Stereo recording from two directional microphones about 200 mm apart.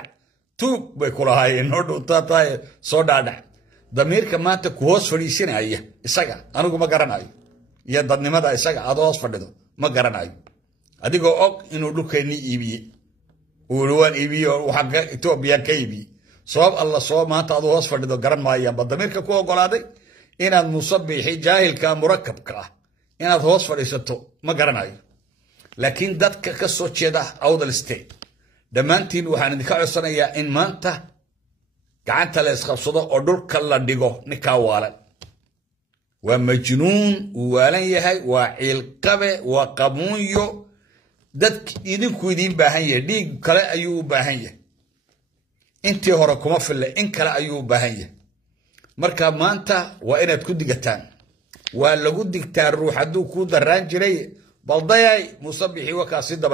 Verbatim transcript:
tuug bay ku lahaayeen noo dhuutaataay soo dhaadhac damiirka maanta ku hoos fadhiisinaya isaga anigu ma garanayo iyo dadnimada isaga aad hoos fadhido ma garanayo adigoo og inuu dhulkeeni iibiye uu waan iibiyo waxa Itoobiya ka iibiye sabab Allah soo maanta aad hoos fadhido garan maayaan ba damiirka ku ogolaaday inaad musabbihi jaahilka murakkabka ah inaad hoos fadhiisato ma garanayo laakiin dadka ka soo jeeda awdal state dhammaantiin waxaan idinka codsanayaa in maanta gacanta la isqabsado oo dhulka la dhigo ninka waalan waa majnuun waalan yahay waa ciilqabe waa qamuunyo dad idinku idin baahan yahay dhiig kale ayuu u baahan yahay intii hore kuma filla in kale ayuu u baahan yahay marka maanta waa inaad ku digataan waa lagu digtaa ruux hadduu ku daraan jiray baldayay musabbixi wakaasi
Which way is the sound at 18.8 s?
20° left (ahead or behind).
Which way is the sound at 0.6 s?
15° left (ahead or behind).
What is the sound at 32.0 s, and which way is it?
A man's voice, 15° left (ahead or behind).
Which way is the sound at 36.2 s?
15° left (ahead or behind).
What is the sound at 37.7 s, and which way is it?
A man's voice, 15° left (ahead or behind).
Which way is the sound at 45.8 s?
15° left (ahead or behind).